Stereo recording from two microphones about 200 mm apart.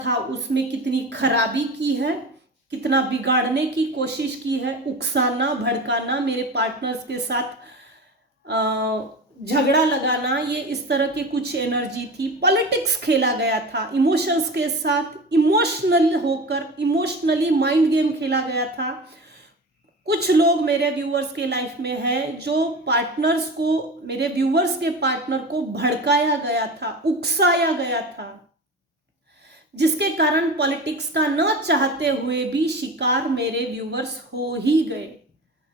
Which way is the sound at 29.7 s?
55° right (ahead or behind).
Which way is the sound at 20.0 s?
55° right (ahead or behind).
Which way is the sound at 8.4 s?
60° right (ahead or behind).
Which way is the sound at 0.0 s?
60° right (ahead or behind).